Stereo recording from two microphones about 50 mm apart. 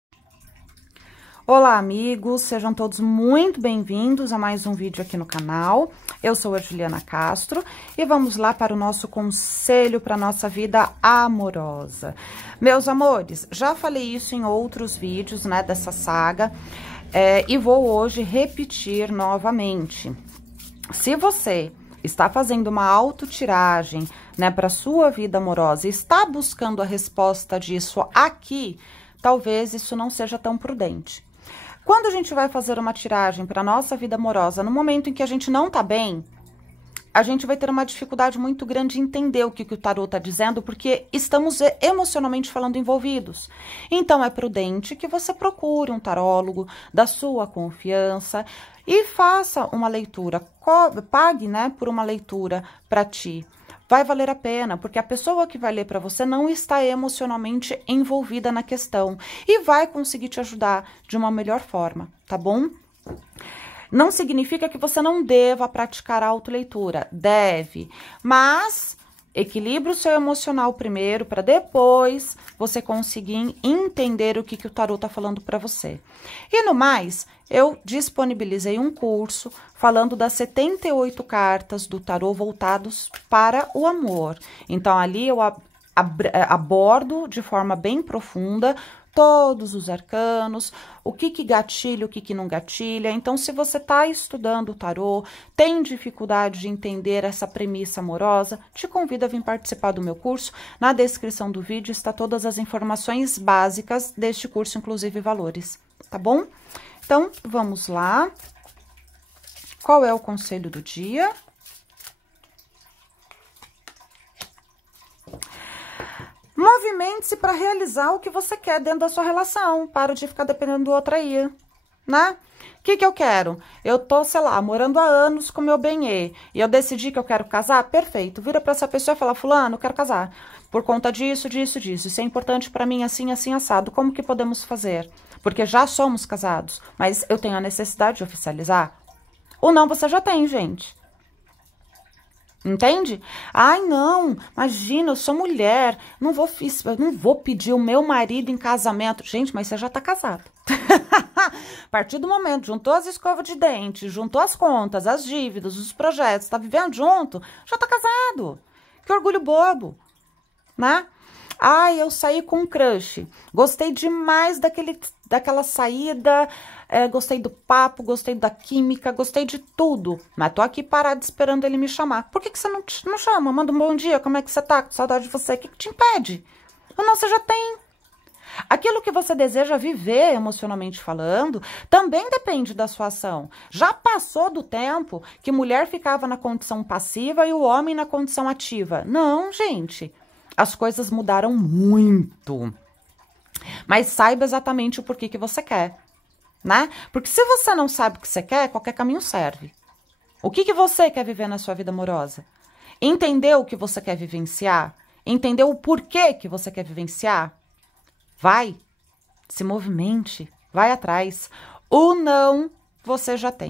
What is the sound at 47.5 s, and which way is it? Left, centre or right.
Speech, left.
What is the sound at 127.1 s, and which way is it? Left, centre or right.
A woman's voice, left.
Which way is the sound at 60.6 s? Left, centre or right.
Centre.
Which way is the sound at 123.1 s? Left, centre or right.
Centre.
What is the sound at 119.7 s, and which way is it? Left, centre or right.
A woman's voice, left.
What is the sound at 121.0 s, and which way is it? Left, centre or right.
Speech, left.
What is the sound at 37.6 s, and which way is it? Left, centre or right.
Speech, centre.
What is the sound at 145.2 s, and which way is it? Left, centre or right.
A woman's voice, centre.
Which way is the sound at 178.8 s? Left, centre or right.
Left.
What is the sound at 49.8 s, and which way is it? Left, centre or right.
Speech, centre.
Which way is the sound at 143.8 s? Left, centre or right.
Left.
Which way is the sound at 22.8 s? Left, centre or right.
Centre.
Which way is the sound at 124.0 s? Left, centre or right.
Left.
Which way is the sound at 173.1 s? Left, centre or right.
Left.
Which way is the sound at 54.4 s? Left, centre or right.
Left.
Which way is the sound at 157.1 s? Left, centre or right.
Centre.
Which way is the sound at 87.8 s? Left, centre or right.
Centre.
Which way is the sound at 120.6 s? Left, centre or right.
Left.